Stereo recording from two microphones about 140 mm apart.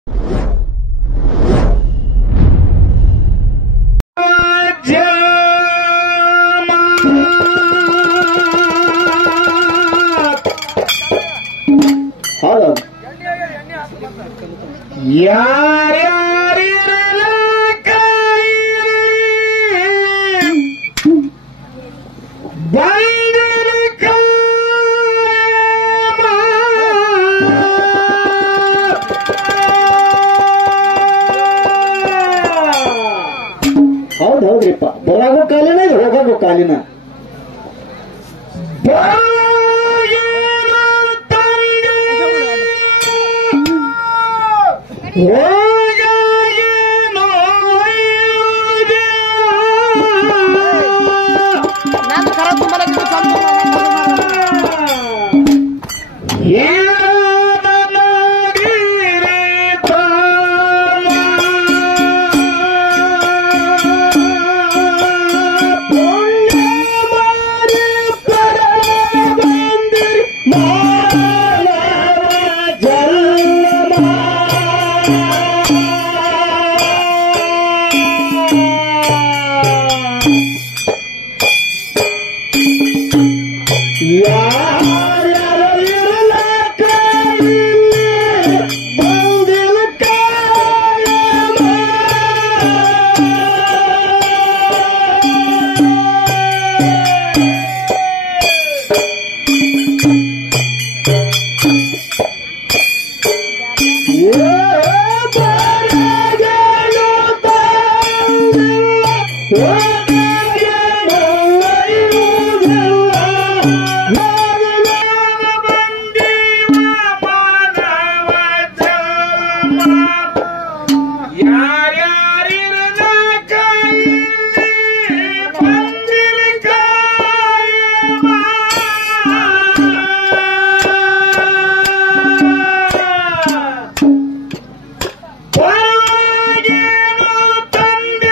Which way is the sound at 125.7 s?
60° left (ahead or behind).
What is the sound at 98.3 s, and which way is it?
Music, centre (ahead or behind).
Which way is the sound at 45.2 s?
65° left (ahead or behind).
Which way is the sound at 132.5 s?
60° left (ahead or behind).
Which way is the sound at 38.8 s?
65° left (ahead or behind).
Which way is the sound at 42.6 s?
65° left (ahead or behind).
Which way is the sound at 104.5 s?
60° left (ahead or behind).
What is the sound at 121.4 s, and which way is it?
Music, 60° left (ahead or behind).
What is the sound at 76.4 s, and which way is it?
Music, 60° left (ahead or behind).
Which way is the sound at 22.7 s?
65° left (ahead or behind).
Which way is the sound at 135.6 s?
60° left (ahead or behind).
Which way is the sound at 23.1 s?
65° left (ahead or behind).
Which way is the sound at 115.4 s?
60° left (ahead or behind).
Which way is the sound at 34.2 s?
65° left (ahead or behind).